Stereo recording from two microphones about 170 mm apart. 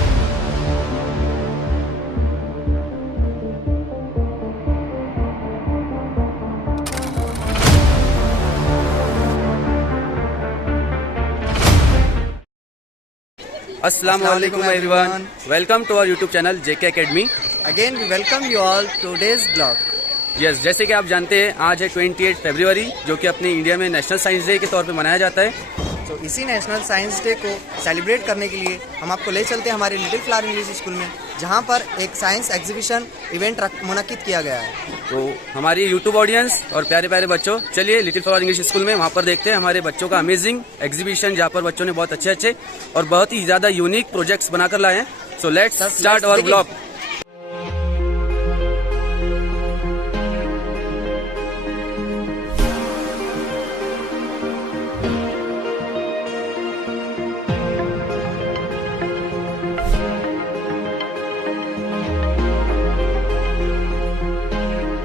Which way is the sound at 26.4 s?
15° right (ahead or behind).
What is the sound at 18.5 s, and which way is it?
Speech, 10° right (ahead or behind).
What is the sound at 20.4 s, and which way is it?
Speech, 10° left (ahead or behind).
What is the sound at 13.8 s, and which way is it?
Speech, 10° left (ahead or behind).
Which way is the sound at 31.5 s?
20° right (ahead or behind).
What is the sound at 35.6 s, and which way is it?
Speech, 10° left (ahead or behind).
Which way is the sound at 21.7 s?
10° left (ahead or behind).